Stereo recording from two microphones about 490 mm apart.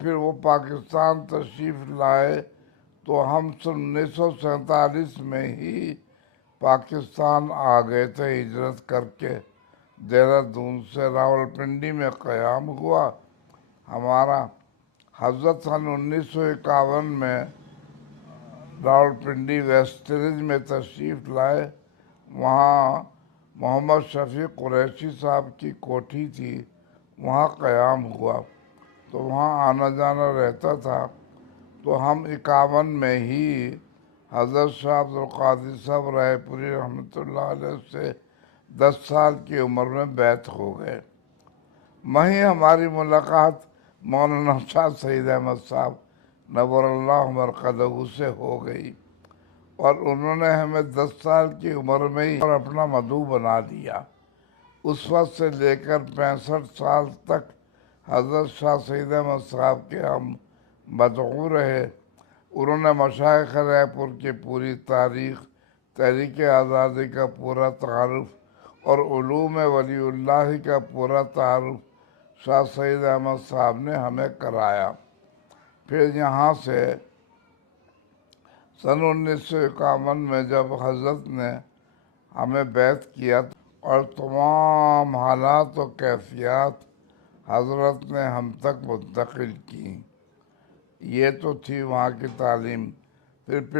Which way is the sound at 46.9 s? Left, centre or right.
Left.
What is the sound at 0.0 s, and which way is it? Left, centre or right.
Speech, left.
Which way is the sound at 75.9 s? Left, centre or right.
Left.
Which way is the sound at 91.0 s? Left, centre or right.
Left.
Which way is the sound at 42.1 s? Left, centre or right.
Left.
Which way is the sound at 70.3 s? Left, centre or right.
Left.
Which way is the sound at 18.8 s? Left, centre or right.
Left.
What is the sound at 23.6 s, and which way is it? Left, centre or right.
Speech, left.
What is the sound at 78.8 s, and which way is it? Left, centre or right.
Speech, left.